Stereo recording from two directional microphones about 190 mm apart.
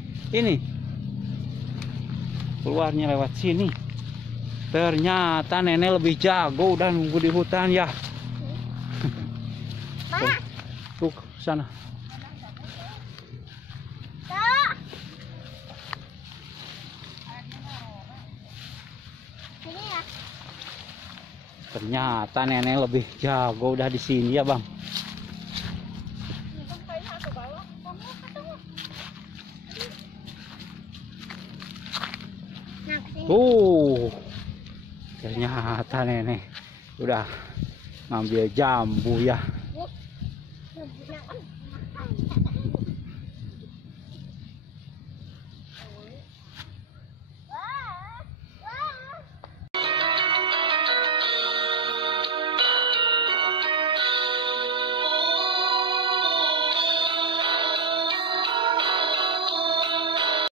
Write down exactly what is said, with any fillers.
Ini keluarnya lewat sini. Ternyata nenek lebih jago udah nunggu di hutan ya. Mana? Tuh sana. Ternyata nenek lebih jago udah di sini ya, Bang. Tuh, ternyata nenek udah ngambil jambu ya.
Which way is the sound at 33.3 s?
25° right (ahead or behind).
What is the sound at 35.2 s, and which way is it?
Speech, 10° right (ahead or behind).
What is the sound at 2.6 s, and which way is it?
Speech, centre (ahead or behind).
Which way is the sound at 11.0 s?
10° right (ahead or behind).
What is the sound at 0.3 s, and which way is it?
Speech, 15° right (ahead or behind).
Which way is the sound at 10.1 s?
10° left (ahead or behind).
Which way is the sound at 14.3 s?
5° left (ahead or behind).